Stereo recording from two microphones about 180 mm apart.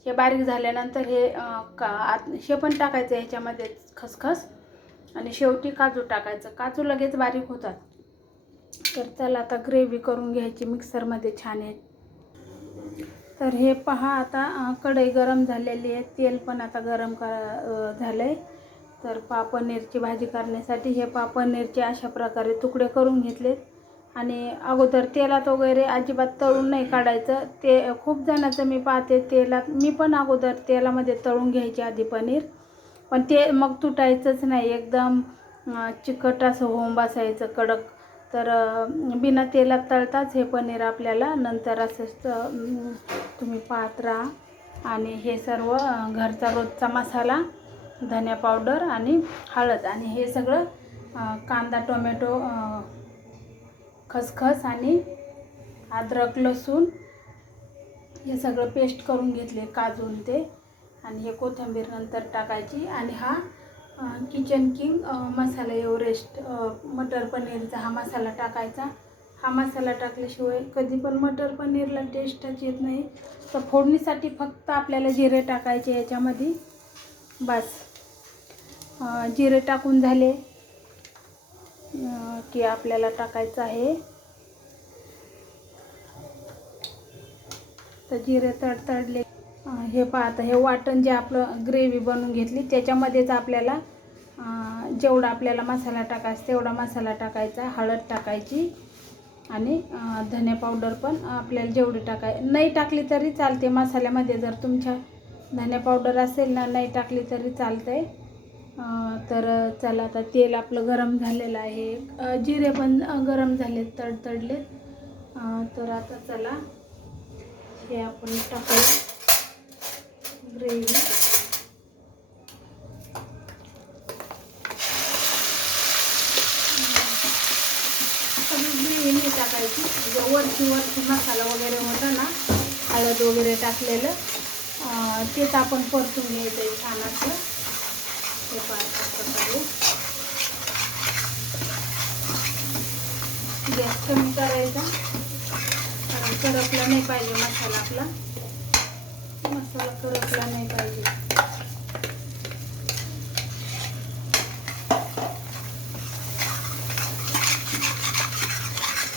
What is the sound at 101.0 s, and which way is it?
A woman's voice, 15° left (ahead or behind).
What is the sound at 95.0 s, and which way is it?
A woman's voice, 15° left (ahead or behind).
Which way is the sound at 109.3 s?
20° left (ahead or behind).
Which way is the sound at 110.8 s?
10° left (ahead or behind).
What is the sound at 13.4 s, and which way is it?
A woman's voice, 10° left (ahead or behind).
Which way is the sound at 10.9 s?
10° left (ahead or behind).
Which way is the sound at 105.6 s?
20° left (ahead or behind).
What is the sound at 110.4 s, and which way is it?
A woman's voice, 30° left (ahead or behind).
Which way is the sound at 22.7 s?
5° left (ahead or behind).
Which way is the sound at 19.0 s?
5° left (ahead or behind).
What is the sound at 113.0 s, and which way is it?
A woman's voice, centre (ahead or behind).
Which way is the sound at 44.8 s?
5° right (ahead or behind).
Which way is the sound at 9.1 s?
5° left (ahead or behind).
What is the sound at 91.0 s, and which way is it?
A woman's voice, 15° left (ahead or behind).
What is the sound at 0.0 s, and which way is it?
A woman's voice, centre (ahead or behind).